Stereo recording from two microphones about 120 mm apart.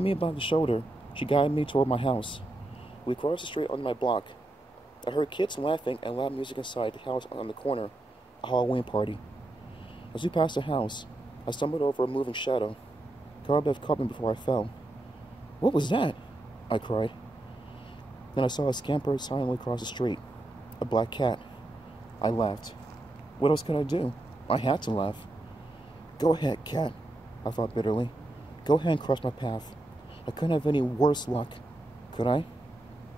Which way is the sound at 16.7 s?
40° left (ahead or behind).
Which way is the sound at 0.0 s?
50° left (ahead or behind).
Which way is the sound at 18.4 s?
35° left (ahead or behind).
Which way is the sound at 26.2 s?
35° left (ahead or behind).